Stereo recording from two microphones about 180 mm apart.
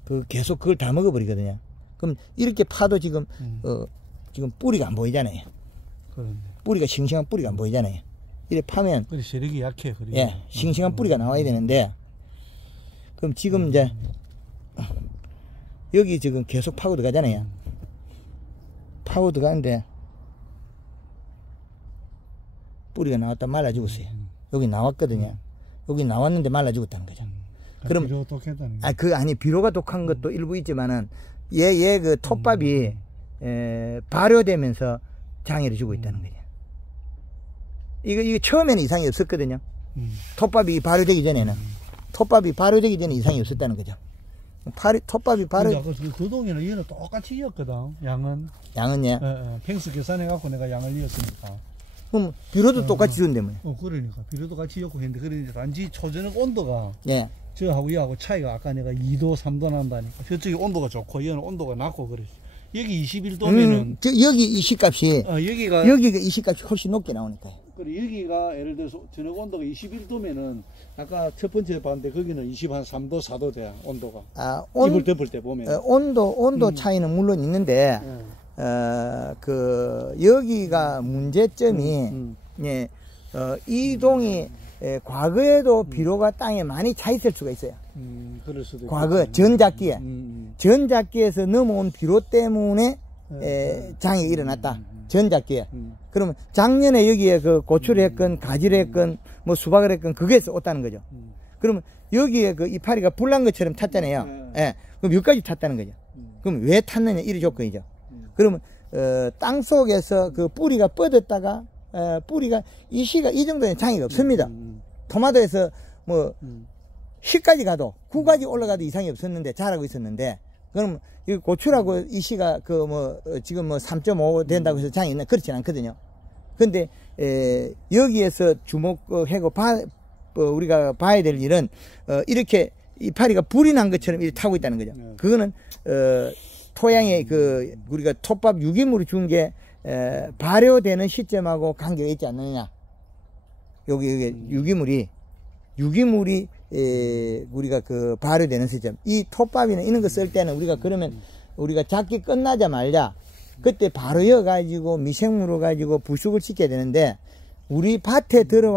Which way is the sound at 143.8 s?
15° left (ahead or behind).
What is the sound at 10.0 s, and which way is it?
Speech, 30° left (ahead or behind).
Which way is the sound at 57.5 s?
65° right (ahead or behind).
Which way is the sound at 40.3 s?
10° left (ahead or behind).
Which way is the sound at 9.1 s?
30° right (ahead or behind).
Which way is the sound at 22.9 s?
35° left (ahead or behind).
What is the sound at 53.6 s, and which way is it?
Speech, 90° right.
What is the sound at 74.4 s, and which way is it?
Speech, 25° left (ahead or behind).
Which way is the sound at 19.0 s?
45° left (ahead or behind).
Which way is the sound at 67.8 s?
50° left (ahead or behind).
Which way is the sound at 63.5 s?
15° left (ahead or behind).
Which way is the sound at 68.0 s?
50° left (ahead or behind).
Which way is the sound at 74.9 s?
40° left (ahead or behind).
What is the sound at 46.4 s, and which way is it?
Speech, 45° right (ahead or behind).